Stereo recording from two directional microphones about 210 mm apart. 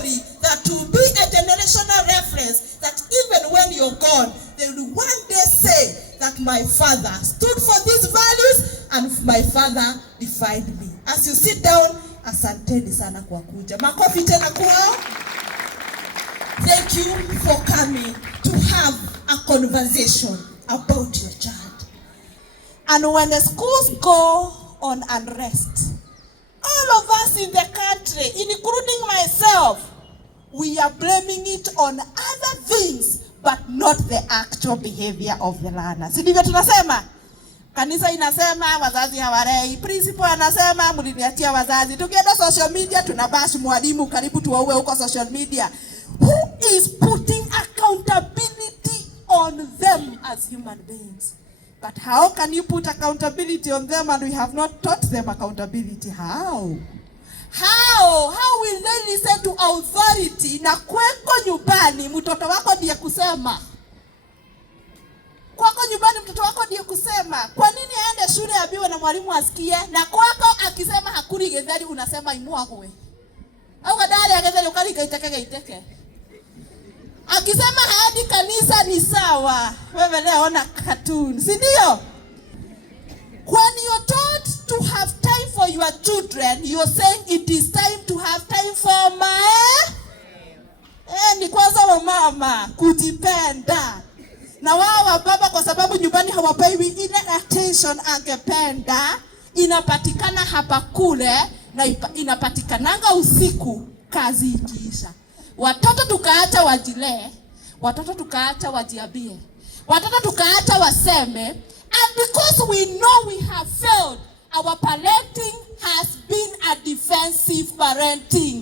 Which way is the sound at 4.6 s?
55° right (ahead or behind).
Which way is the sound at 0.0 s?
55° right (ahead or behind).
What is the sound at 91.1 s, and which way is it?
A woman's voice, 20° left (ahead or behind).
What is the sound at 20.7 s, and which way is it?
Music, 50° left (ahead or behind).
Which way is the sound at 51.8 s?
15° left (ahead or behind).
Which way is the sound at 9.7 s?
50° left (ahead or behind).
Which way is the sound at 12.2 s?
45° left (ahead or behind).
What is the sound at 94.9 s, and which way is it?
Speech, 15° left (ahead or behind).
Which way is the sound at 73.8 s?
15° left (ahead or behind).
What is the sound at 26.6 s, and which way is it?
A woman's voice, 25° left (ahead or behind).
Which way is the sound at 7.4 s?
55° right (ahead or behind).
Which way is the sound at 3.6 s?
50° right (ahead or behind).